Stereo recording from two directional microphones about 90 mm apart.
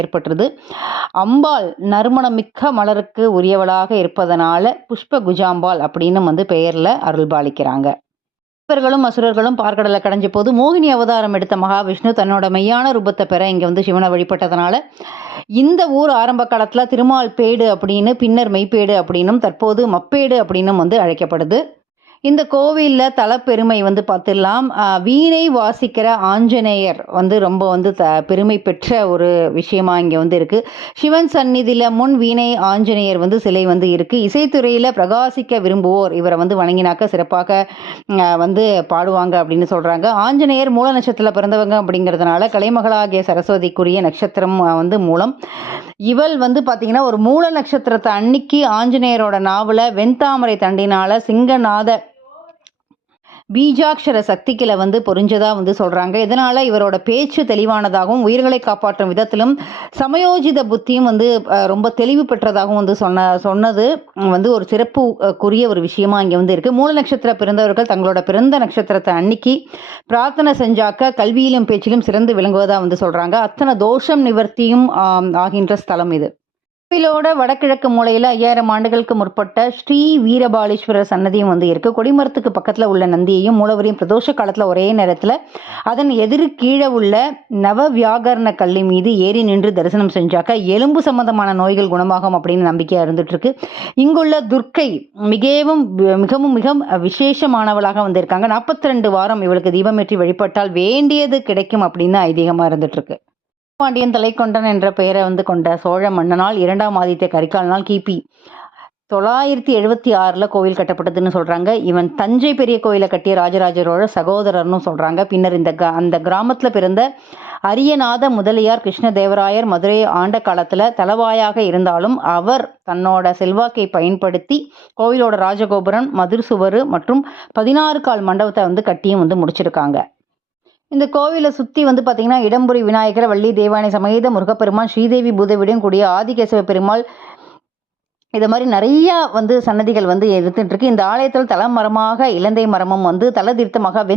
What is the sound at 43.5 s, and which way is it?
Speech, 50° right (ahead or behind).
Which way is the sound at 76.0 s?
40° right (ahead or behind).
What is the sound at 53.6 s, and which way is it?
A woman's voice, 40° right (ahead or behind).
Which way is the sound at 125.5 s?
10° right (ahead or behind).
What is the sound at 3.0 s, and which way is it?
Speech, 40° right (ahead or behind).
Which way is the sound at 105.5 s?
20° right (ahead or behind).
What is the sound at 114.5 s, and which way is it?
Speech, 40° right (ahead or behind).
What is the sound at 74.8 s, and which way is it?
Speech, 70° right (ahead or behind).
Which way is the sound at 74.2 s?
30° right (ahead or behind).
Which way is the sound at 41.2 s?
50° right (ahead or behind).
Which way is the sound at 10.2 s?
55° right (ahead or behind).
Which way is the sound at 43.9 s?
30° right (ahead or behind).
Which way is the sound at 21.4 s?
65° right (ahead or behind).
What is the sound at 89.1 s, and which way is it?
Speech, 25° right (ahead or behind).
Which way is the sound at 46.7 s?
25° right (ahead or behind).